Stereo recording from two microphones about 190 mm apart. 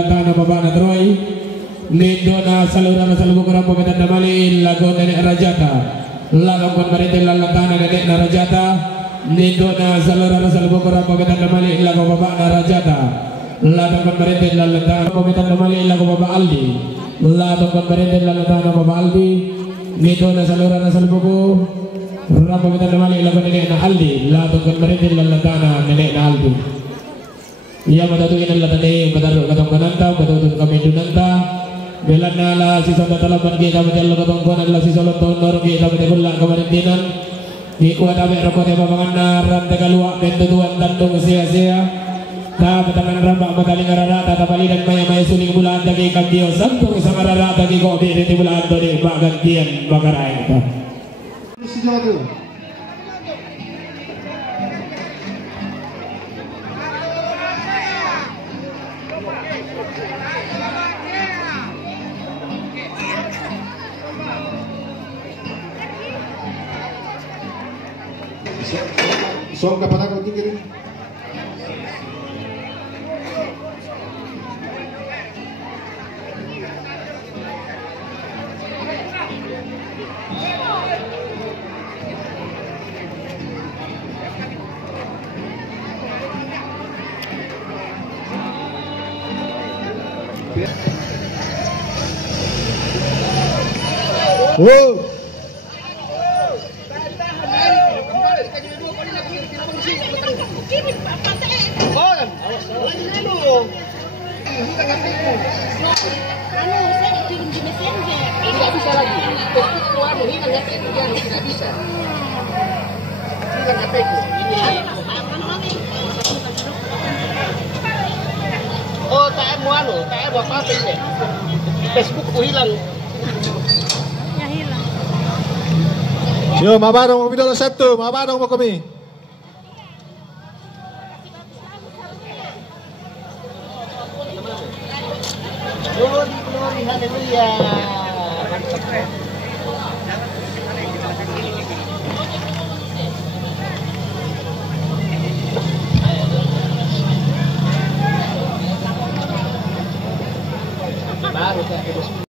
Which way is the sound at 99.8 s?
50° left (ahead or behind).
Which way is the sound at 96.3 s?
50° left (ahead or behind).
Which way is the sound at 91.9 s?
45° left (ahead or behind).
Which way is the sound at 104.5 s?
55° left (ahead or behind).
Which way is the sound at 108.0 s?
25° left (ahead or behind).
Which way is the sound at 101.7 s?
50° left (ahead or behind).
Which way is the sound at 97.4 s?
50° left (ahead or behind).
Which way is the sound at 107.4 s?
25° left (ahead or behind).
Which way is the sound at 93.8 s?
50° left (ahead or behind).